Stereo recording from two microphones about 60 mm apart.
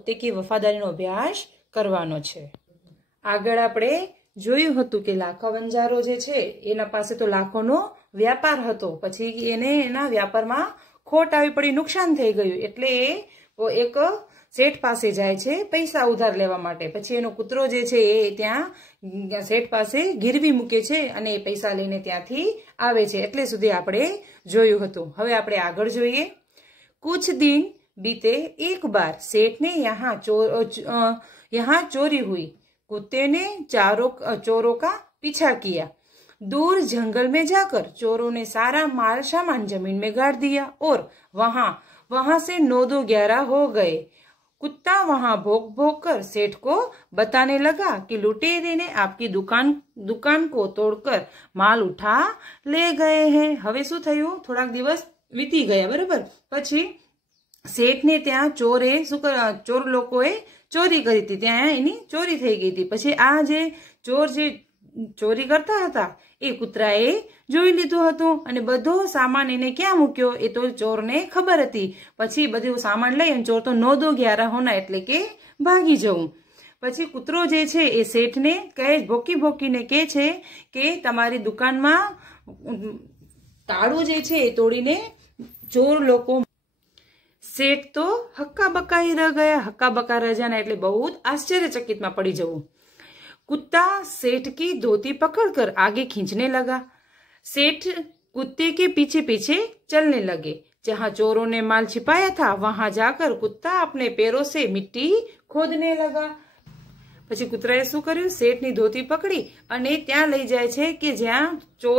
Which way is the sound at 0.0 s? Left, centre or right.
Right.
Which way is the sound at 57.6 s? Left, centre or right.
Right.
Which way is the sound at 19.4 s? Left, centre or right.
Right.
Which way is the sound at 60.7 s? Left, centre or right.
Right.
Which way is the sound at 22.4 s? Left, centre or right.
Right.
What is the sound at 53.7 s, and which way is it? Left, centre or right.
A woman's voice, right.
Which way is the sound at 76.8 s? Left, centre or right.
Right.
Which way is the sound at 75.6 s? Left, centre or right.
Right.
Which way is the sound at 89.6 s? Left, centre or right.
Right.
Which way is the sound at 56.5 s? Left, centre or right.
Right.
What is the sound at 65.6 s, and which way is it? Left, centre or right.
A woman's voice, right.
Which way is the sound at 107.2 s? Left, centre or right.
Right.